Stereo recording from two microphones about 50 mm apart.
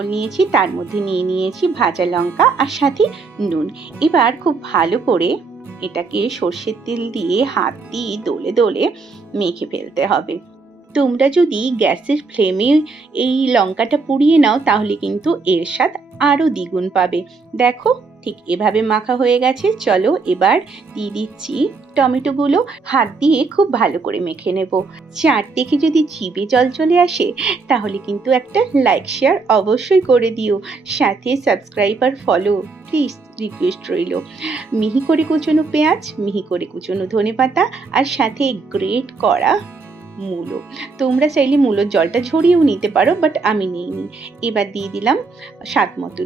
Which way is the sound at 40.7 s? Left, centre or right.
Centre.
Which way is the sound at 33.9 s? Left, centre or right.
Right.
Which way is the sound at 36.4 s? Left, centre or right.
Right.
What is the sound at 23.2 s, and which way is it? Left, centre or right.
Speech, centre.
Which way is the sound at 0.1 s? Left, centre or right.
Centre.